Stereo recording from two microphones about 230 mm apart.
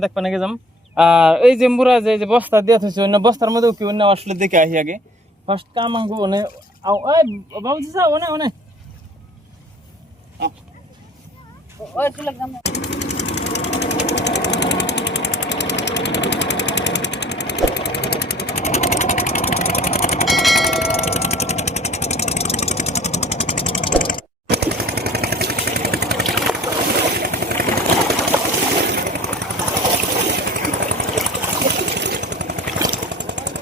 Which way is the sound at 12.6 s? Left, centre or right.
Left.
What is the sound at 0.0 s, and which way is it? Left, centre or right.
Speech, centre.